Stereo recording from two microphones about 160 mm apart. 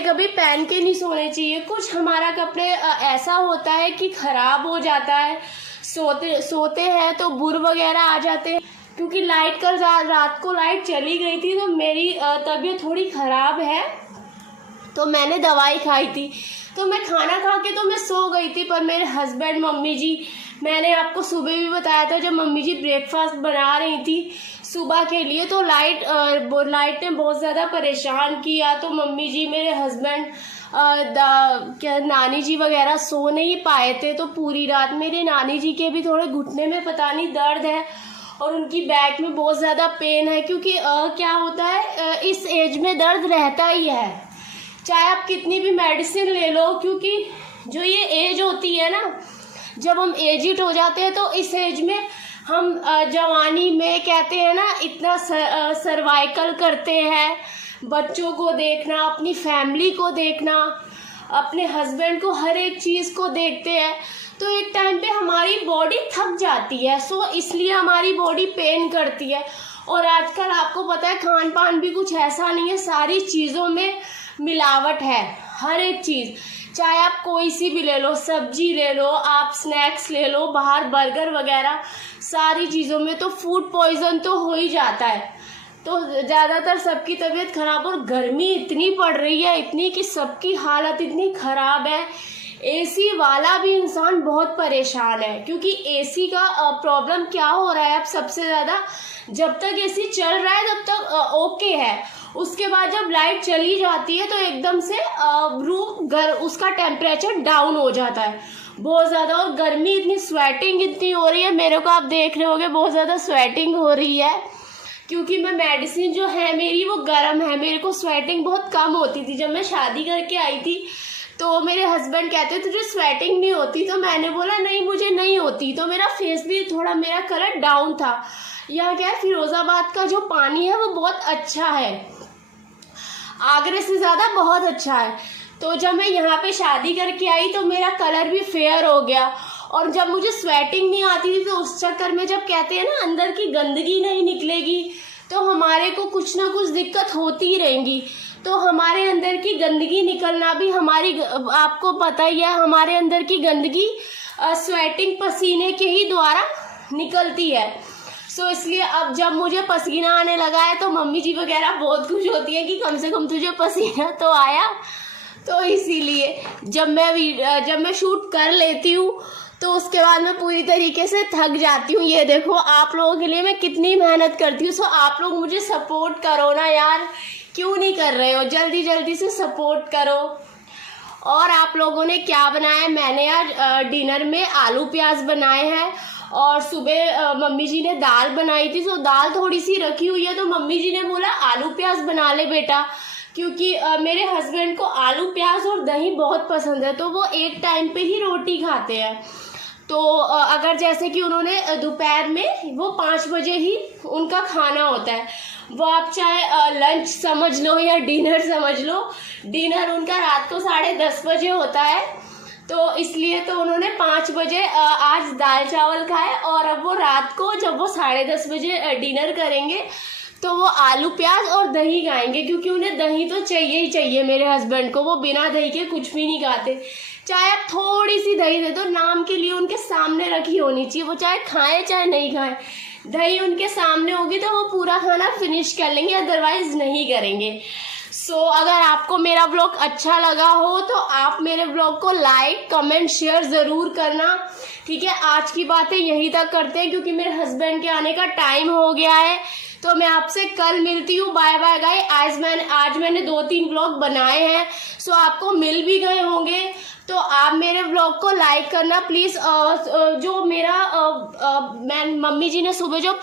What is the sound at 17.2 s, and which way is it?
A woman's voice, 15° left (ahead or behind).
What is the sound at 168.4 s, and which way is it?
A woman's voice, 20° left (ahead or behind).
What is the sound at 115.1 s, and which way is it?
A woman's voice, 15° left (ahead or behind).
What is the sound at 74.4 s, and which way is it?
A woman's voice, 15° left (ahead or behind).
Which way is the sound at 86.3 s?
15° left (ahead or behind).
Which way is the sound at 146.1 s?
20° left (ahead or behind).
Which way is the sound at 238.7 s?
15° left (ahead or behind).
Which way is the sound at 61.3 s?
10° left (ahead or behind).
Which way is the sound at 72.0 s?
15° left (ahead or behind).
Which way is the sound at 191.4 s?
15° left (ahead or behind).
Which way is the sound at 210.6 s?
10° left (ahead or behind).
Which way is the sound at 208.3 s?
15° left (ahead or behind).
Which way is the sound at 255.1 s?
15° left (ahead or behind).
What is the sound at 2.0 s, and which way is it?
A woman's voice, 15° left (ahead or behind).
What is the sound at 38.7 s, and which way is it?
Child singing, 15° left (ahead or behind).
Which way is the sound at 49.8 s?
15° left (ahead or behind).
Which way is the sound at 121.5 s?
15° left (ahead or behind).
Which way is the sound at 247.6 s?
15° left (ahead or behind).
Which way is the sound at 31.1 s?
20° left (ahead or behind).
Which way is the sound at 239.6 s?
15° left (ahead or behind).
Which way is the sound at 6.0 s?
20° left (ahead or behind).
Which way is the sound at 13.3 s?
60° right (ahead or behind).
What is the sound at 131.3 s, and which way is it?
A woman's voice, 15° left (ahead or behind).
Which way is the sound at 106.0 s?
15° left (ahead or behind).